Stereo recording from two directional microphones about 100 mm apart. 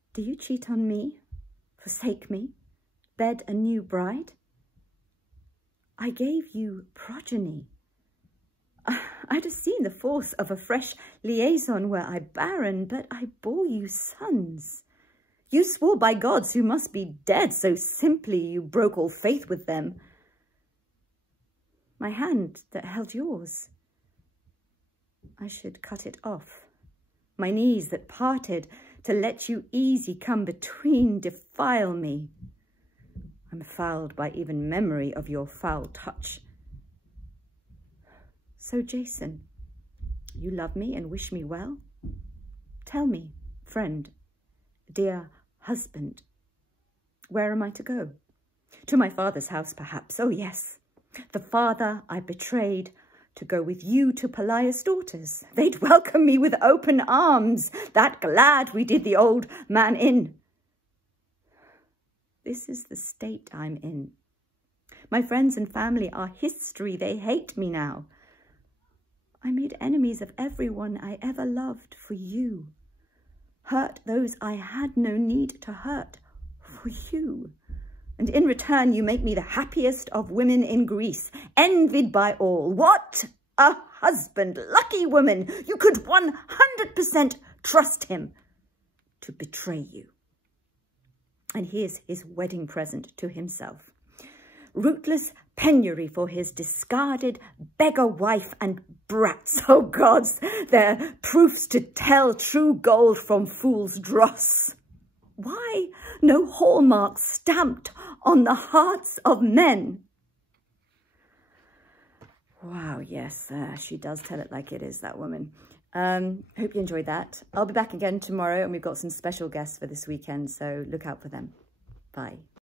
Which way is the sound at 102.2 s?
25° right (ahead or behind).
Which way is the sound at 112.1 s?
15° right (ahead or behind).